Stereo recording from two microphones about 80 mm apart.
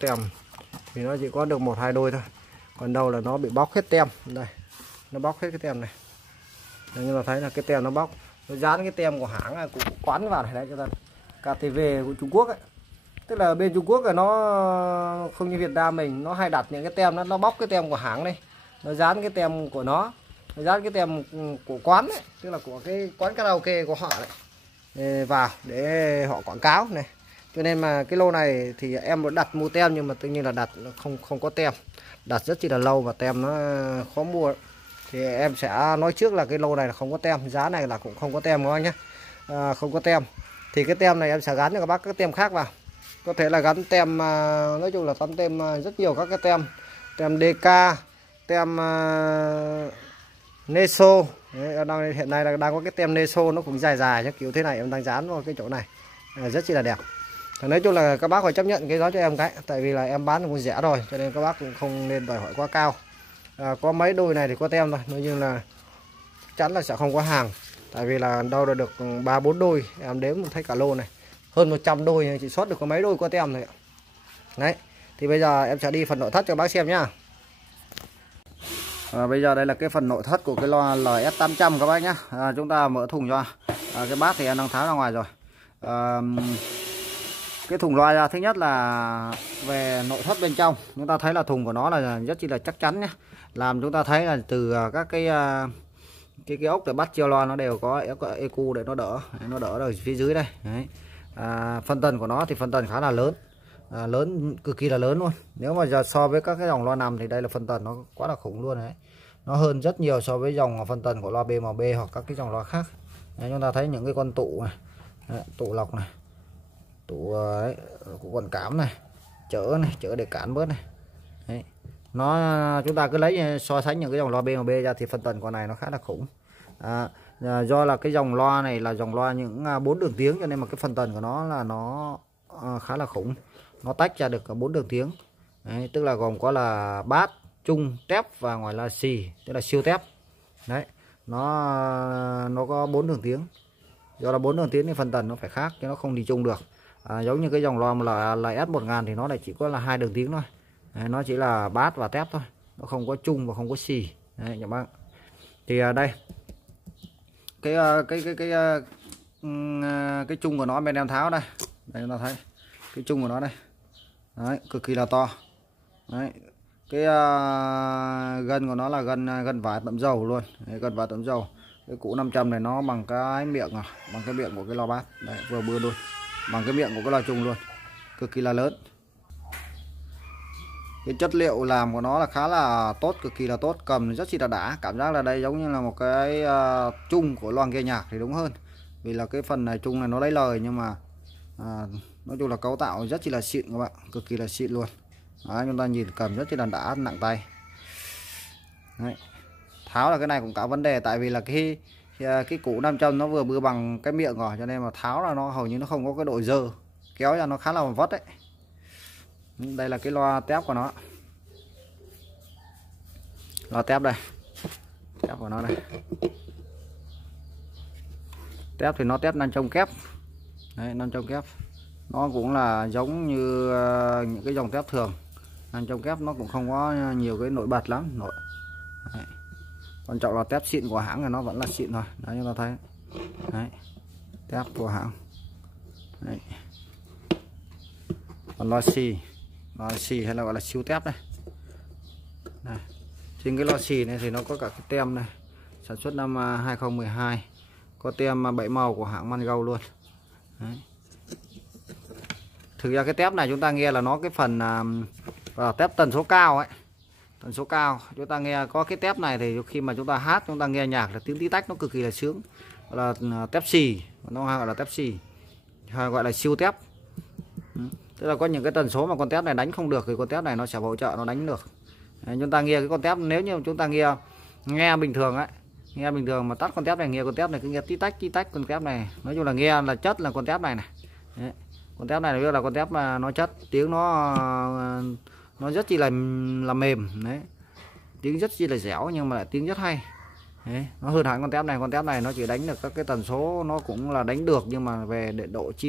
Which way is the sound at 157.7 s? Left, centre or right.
Centre.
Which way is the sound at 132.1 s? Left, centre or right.
Centre.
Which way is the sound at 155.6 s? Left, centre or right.
Right.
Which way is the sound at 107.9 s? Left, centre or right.
Centre.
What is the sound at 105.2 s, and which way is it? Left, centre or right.
Speech, right.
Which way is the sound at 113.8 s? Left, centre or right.
Centre.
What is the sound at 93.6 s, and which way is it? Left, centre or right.
A man's voice, centre.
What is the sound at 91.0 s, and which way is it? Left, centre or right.
Speech, centre.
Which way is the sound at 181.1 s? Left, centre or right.
Centre.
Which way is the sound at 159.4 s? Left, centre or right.
Centre.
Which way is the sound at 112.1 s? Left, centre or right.
Centre.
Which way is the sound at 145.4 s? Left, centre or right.
Centre.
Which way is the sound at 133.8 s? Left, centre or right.
Centre.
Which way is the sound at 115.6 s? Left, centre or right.
Centre.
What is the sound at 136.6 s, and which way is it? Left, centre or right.
Speech, centre.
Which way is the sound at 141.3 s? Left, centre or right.
Right.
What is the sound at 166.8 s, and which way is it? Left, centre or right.
Speech, centre.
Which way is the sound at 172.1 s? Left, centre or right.
Right.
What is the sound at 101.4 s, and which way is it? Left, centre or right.
A man's voice, centre.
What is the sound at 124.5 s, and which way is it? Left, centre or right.
Speech, right.